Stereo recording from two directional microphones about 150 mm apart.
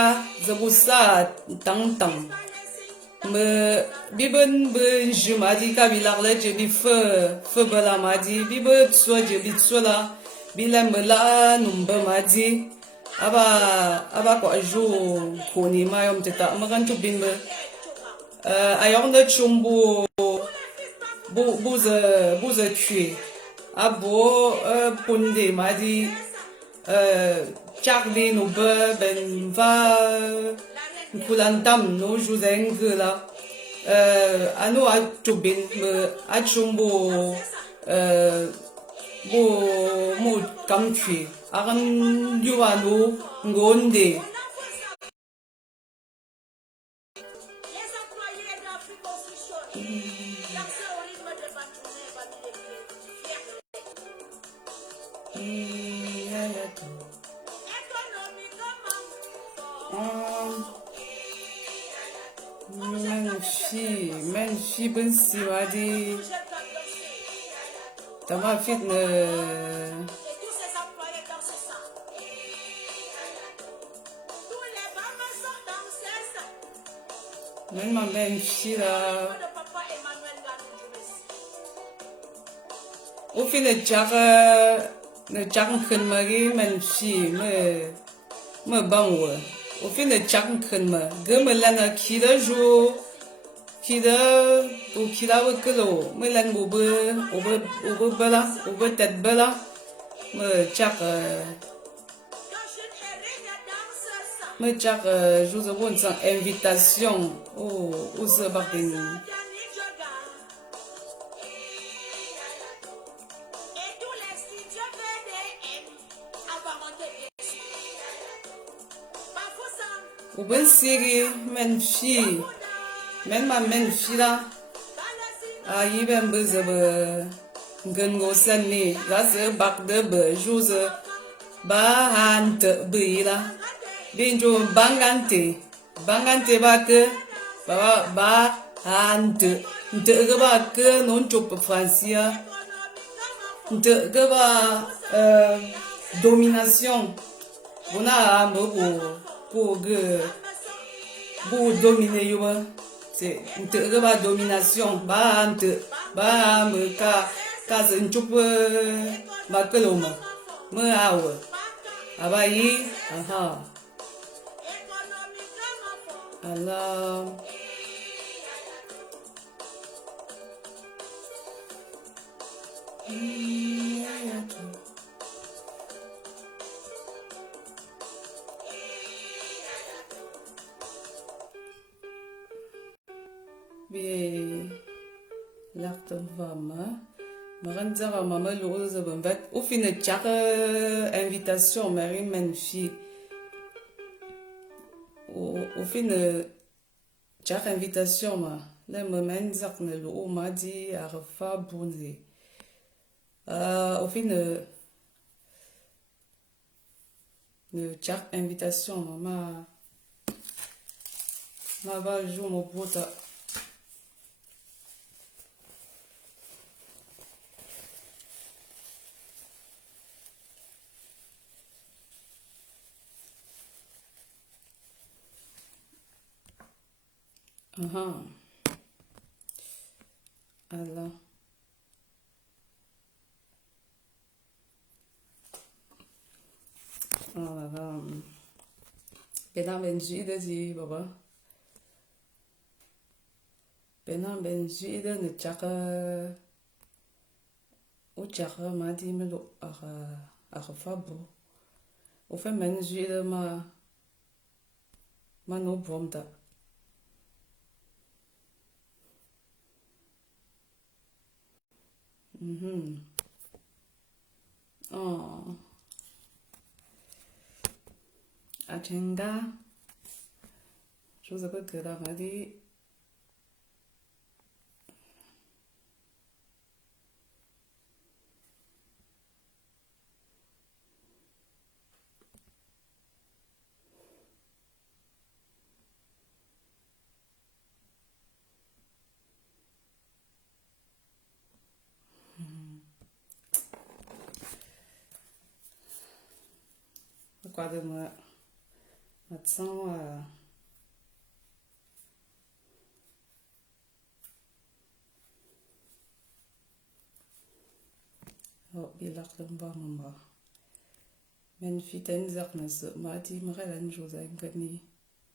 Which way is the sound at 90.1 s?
Centre (ahead or behind).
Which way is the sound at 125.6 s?
Centre (ahead or behind).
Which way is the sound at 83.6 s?
5° left (ahead or behind).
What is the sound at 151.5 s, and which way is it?
Speech, 30° right (ahead or behind).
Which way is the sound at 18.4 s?
5° left (ahead or behind).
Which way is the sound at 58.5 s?
30° right (ahead or behind).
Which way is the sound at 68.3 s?
Centre (ahead or behind).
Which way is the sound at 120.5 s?
Centre (ahead or behind).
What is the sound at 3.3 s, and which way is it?
Speech, 5° left (ahead or behind).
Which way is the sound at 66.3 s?
30° right (ahead or behind).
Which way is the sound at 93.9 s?
Centre (ahead or behind).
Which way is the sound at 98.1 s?
Centre (ahead or behind).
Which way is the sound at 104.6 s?
5° left (ahead or behind).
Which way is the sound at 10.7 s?
5° left (ahead or behind).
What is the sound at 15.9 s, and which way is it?
Speech, 5° left (ahead or behind).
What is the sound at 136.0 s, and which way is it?
Speech, 5° left (ahead or behind).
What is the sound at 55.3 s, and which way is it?
Music, 30° right (ahead or behind).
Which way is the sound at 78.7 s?
Centre (ahead or behind).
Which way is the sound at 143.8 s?
5° left (ahead or behind).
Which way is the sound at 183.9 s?
5° left (ahead or behind).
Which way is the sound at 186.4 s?
5° left (ahead or behind).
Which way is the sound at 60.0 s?
Centre (ahead or behind).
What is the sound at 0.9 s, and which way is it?
Speech, 5° left (ahead or behind).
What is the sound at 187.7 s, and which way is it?
Speech, 5° left (ahead or behind).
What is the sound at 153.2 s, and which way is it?
Speech, 5° left (ahead or behind).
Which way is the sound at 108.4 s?
5° left (ahead or behind).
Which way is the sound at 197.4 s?
5° left (ahead or behind).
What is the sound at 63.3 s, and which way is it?
Speech, centre (ahead or behind).